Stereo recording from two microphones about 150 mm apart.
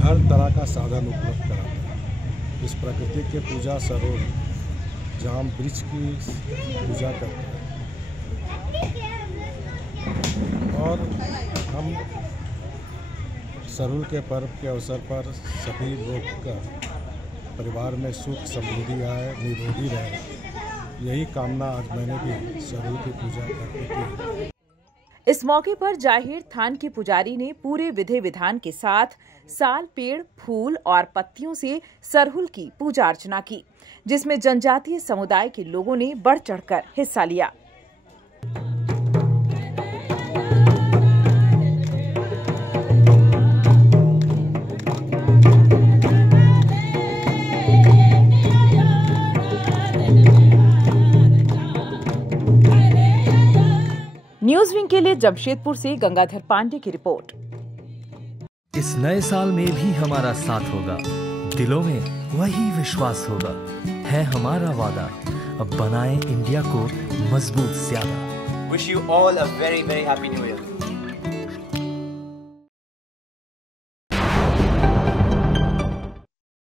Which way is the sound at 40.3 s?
10° right (ahead or behind).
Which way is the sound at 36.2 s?
10° right (ahead or behind).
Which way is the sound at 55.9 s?
30° left (ahead or behind).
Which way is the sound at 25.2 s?
20° right (ahead or behind).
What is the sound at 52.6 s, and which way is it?
Music, 35° right (ahead or behind).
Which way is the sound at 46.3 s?
25° right (ahead or behind).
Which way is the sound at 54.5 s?
10° left (ahead or behind).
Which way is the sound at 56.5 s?
10° left (ahead or behind).